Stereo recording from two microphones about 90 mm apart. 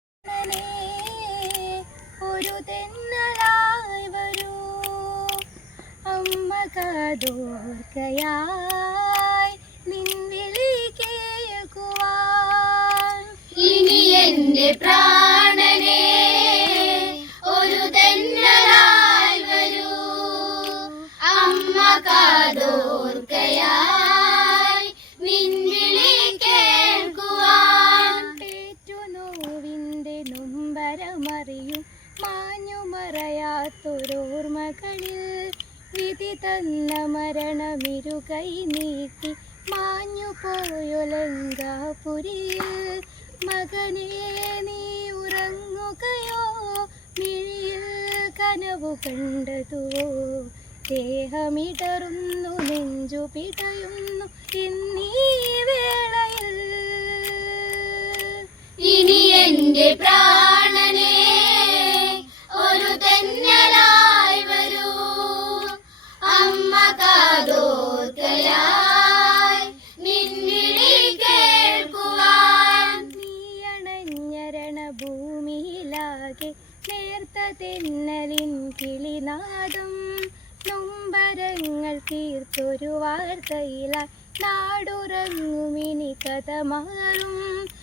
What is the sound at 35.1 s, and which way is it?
Female singing, 55° right (ahead or behind).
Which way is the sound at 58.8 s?
50° right (ahead or behind).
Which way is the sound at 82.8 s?
40° right (ahead or behind).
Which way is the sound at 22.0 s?
50° right (ahead or behind).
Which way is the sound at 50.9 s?
40° right (ahead or behind).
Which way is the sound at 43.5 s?
45° right (ahead or behind).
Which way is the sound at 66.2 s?
50° right (ahead or behind).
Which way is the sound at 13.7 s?
40° right (ahead or behind).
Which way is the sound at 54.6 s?
50° right (ahead or behind).